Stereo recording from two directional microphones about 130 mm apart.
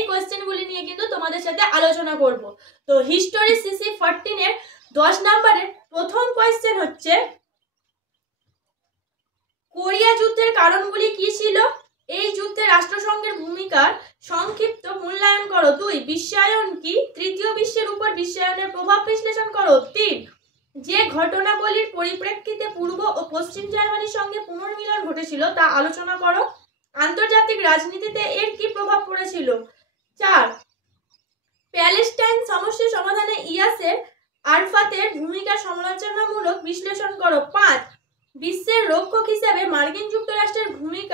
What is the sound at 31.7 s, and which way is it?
A woman's voice, 30° right (ahead or behind).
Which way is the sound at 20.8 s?
30° right (ahead or behind).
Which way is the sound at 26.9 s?
30° right (ahead or behind).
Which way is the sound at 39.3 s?
30° right (ahead or behind).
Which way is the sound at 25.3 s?
30° right (ahead or behind).